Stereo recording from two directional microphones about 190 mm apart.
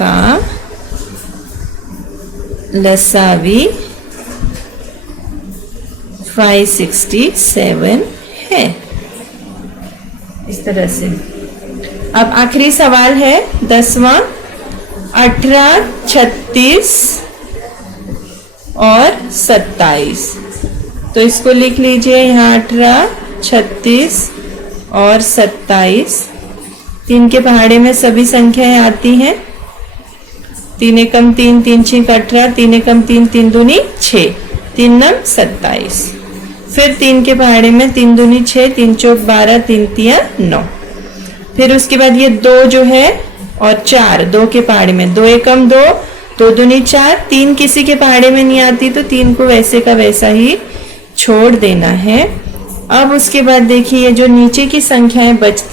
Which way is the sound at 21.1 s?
25° right (ahead or behind).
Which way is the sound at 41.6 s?
35° right (ahead or behind).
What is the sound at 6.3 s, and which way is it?
A woman's voice, 35° right (ahead or behind).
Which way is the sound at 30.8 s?
35° right (ahead or behind).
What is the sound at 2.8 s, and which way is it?
A woman's voice, 35° right (ahead or behind).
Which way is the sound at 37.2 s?
35° right (ahead or behind).